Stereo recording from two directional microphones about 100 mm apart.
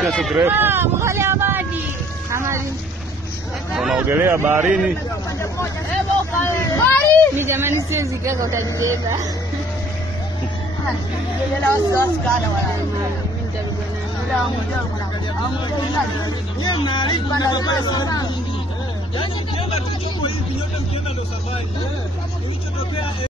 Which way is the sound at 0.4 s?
20° right (ahead or behind).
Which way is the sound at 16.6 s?
50° left (ahead or behind).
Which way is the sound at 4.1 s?
25° right (ahead or behind).